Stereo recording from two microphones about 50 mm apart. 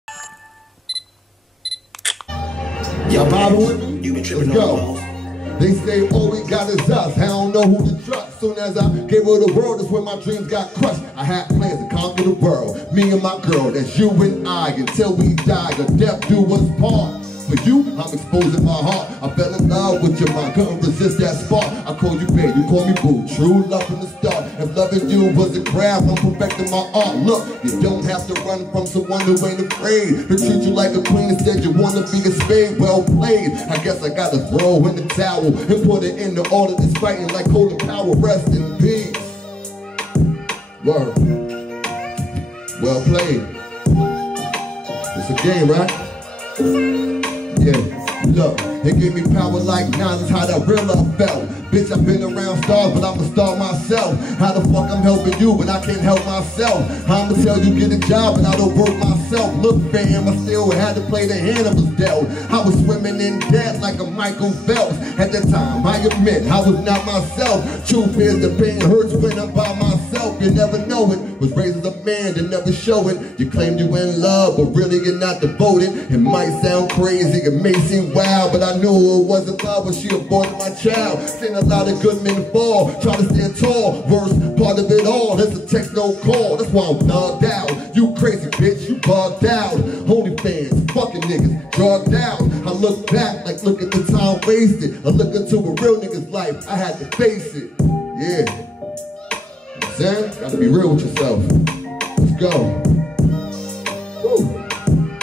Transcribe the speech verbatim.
Y'all vibing with me? You been tripping on me. They say all we got is us. I don't know who to trust. Soon as I gave her the world, that's when my dreams got crushed. I had plans to conquer the world. Me and my girl, that's you and I. Until we die, the death do us part. For you, I'm exposing my heart. I fell in love with your mind, couldn't resist that spark. I call you babe, you call me boo. True love from the start. If loving you was a craft, I'm perfecting my art. Look, you don't have to run from someone who ain't afraid to treat you like a queen. Instead, you wanna be a spade. Well played. I guess I gotta throw in the towel and put it in the order that's fighting like Colin Powell. Rest in peace. Word. Well played. It's a game, right? Yeah, look, it gave me power like knowledge, how that real love felt. Bitch, I've been around stars, but I'm a star myself. How the fuck I'm helping you, but I can't help myself? I'ma tell you, get a job, and I don't work myself. Look, fam, I still had to play the hand I was dealt. I was swimming in debt like a Michael Phelps. At the time, I admit, I was not myself. Truth is, the pain hurts when I'm by myself. You never know it, was raised as a man to never show it. You claim you in love, but really you're not devoted. It might sound crazy, it may seem wild, but I knew it wasn't love when she aborted my child. Seen a lot of good men fall, try to stand tall. Worst part of it all, there's a text, no call. That's why I'm thugged out. You crazy bitch, you bugged out. Holy fans, fucking niggas, drugged out. I look back like look at the time wasted. I look into a real nigga's life, I had to face it. Yeah. You know what I'm saying? Gotta be real with yourself. Let's go. Woo.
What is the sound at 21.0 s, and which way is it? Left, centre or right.
Music, centre.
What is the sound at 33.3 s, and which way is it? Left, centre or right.
Music, centre.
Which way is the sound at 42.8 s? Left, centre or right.
Centre.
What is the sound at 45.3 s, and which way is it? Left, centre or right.
Music, centre.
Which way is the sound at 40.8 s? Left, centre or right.
Centre.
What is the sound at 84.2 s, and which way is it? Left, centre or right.
Music, centre.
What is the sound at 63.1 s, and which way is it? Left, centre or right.
Music, centre.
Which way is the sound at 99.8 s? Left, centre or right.
Centre.